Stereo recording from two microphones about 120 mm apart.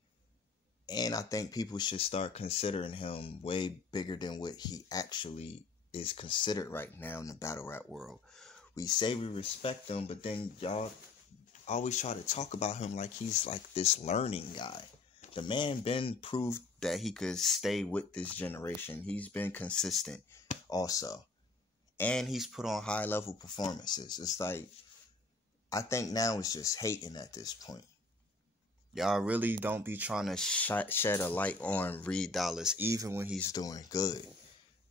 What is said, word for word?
And I think people should start considering him way bigger than what he actually is considered right now in the battle rap world. We say we respect him, but then y'all always try to talk about him like he's like this learning guy. The man been proved that he could stay with this generation. He's been consistent also. And he's put on high level performances. It's like, I think now it's just hating at this point. Y'all really don't be trying to sh shed a light on Reed Dollaz even when he's doing good.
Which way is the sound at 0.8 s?
30° left (ahead or behind).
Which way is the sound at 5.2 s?
50° left (ahead or behind).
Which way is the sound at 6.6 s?
20° left (ahead or behind).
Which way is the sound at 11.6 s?
75° left (ahead or behind).